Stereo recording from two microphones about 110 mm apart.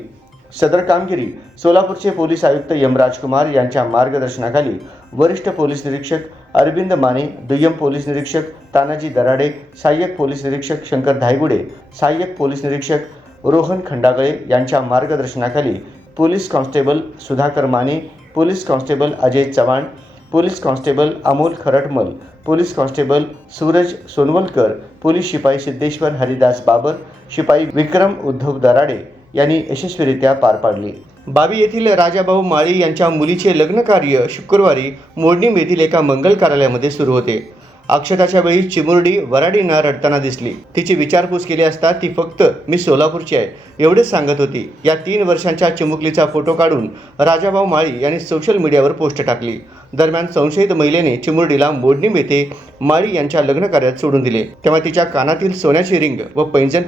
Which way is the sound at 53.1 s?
40° right (ahead or behind).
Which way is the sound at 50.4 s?
40° right (ahead or behind).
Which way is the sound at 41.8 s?
45° right (ahead or behind).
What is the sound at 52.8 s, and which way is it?
Speech, 25° right (ahead or behind).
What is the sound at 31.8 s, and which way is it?
A man's voice, 50° right (ahead or behind).